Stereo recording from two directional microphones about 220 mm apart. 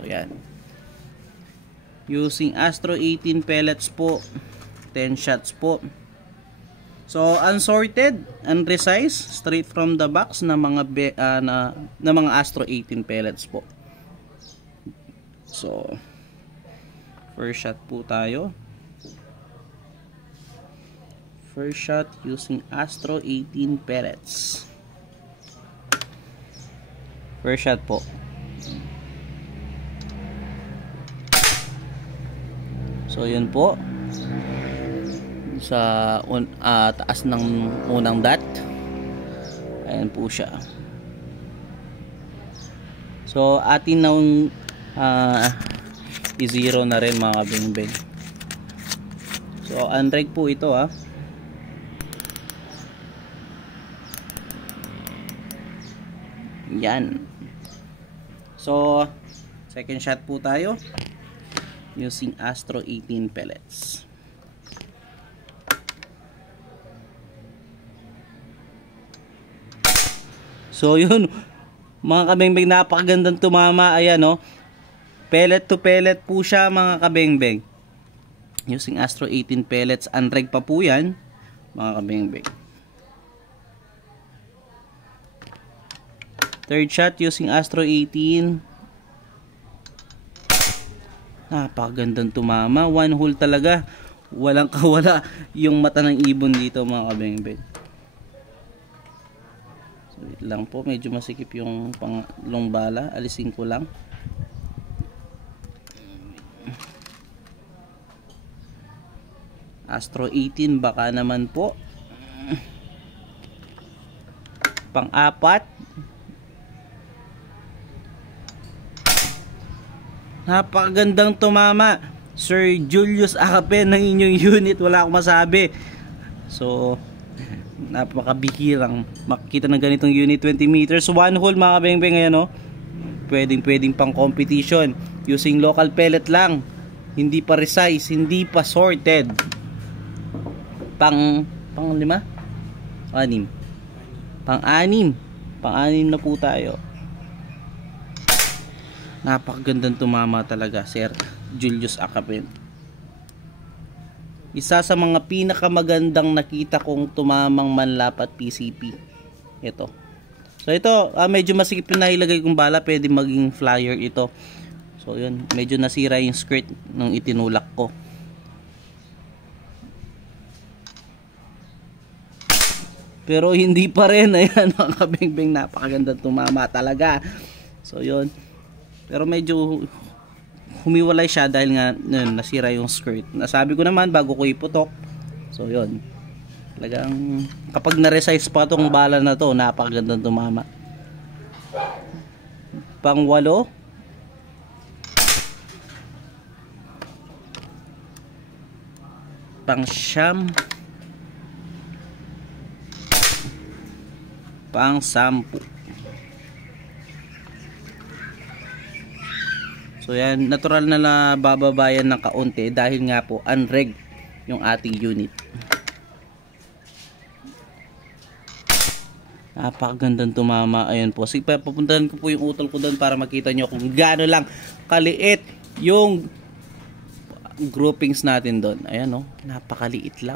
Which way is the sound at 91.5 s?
45° right (ahead or behind).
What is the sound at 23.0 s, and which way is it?
Speech, 45° right (ahead or behind).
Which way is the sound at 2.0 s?
45° right (ahead or behind).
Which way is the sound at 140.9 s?
45° right (ahead or behind).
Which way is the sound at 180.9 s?
45° right (ahead or behind).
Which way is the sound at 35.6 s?
35° right (ahead or behind).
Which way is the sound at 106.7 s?
40° right (ahead or behind).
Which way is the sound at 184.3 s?
40° right (ahead or behind).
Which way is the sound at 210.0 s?
50° right (ahead or behind).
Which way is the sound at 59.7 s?
50° right (ahead or behind).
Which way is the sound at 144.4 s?
45° right (ahead or behind).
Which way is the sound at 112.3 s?
45° right (ahead or behind).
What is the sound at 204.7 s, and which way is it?
Speech, 50° right (ahead or behind).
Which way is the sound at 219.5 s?
40° right (ahead or behind).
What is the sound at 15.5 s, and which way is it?
Speech, 45° right (ahead or behind).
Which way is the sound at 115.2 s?
45° right (ahead or behind).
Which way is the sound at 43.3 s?
40° right (ahead or behind).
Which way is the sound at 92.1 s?
45° right (ahead or behind).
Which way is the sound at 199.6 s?
45° right (ahead or behind).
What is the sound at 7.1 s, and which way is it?
Speech, 55° right (ahead or behind).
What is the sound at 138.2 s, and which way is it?
A man's voice, 35° right (ahead or behind).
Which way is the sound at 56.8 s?
45° right (ahead or behind).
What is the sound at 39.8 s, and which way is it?
Speech, 40° right (ahead or behind).